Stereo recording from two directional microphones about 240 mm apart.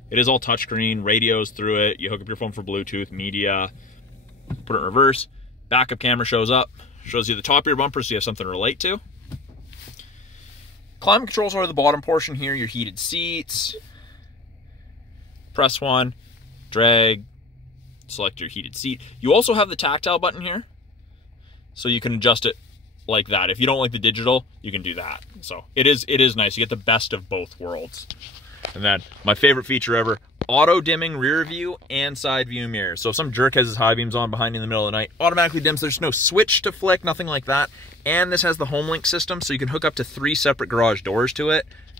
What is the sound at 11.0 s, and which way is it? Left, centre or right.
Speech, centre.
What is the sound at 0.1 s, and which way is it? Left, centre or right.
Speech, left.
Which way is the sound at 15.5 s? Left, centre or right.
Left.